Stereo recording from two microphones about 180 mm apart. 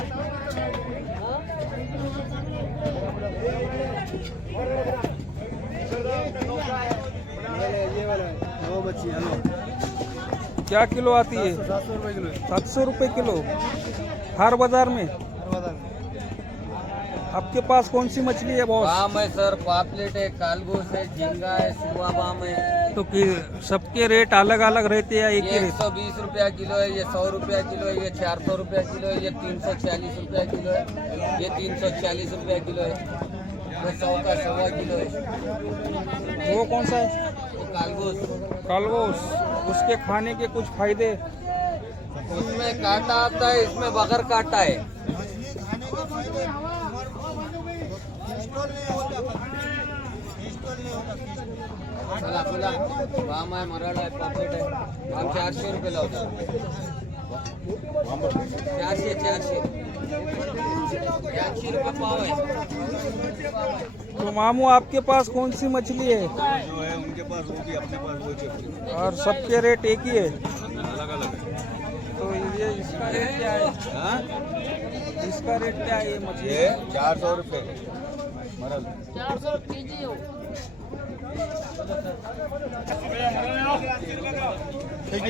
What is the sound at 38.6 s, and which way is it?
Speech, 5° right (ahead or behind).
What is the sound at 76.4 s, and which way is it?
Speech, 40° right (ahead or behind).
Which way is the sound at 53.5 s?
35° left (ahead or behind).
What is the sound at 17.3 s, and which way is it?
A man's voice, 15° right (ahead or behind).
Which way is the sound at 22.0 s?
10° left (ahead or behind).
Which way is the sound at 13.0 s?
15° right (ahead or behind).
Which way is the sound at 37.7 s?
40° left (ahead or behind).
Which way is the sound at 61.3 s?
45° right (ahead or behind).